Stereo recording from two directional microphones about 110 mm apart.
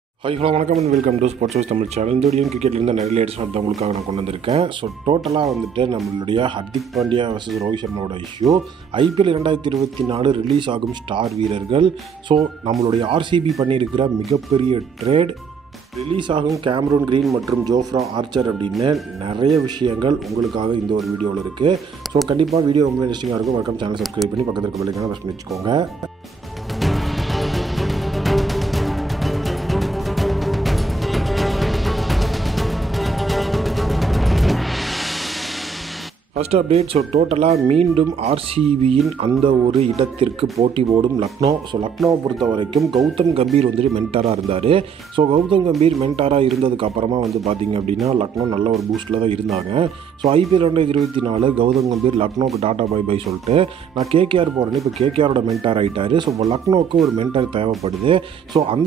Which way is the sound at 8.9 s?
50° right (ahead or behind).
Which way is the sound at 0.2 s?
55° right (ahead or behind).